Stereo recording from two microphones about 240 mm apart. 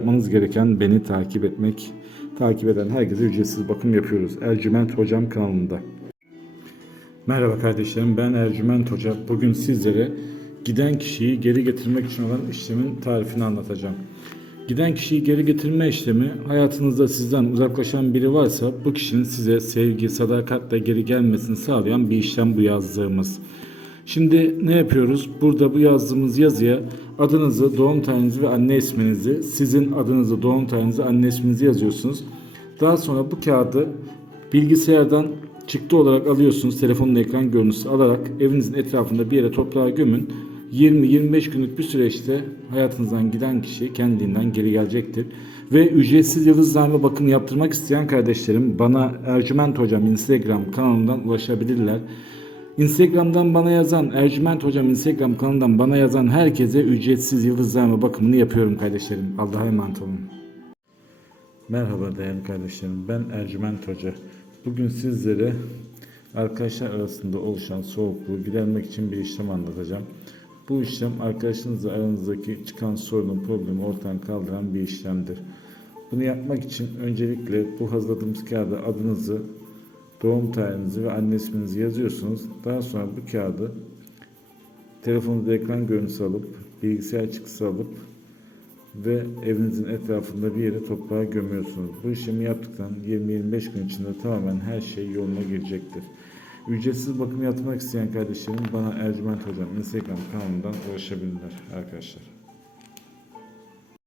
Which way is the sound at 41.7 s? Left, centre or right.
Right.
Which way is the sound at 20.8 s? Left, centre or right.
Right.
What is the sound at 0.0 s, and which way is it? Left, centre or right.
A man's voice, right.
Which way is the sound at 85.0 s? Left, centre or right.
Centre.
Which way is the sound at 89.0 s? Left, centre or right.
Centre.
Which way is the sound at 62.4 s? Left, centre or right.
Centre.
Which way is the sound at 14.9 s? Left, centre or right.
Right.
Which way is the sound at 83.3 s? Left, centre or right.
Centre.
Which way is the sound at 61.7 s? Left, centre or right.
Centre.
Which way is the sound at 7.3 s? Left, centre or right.
Centre.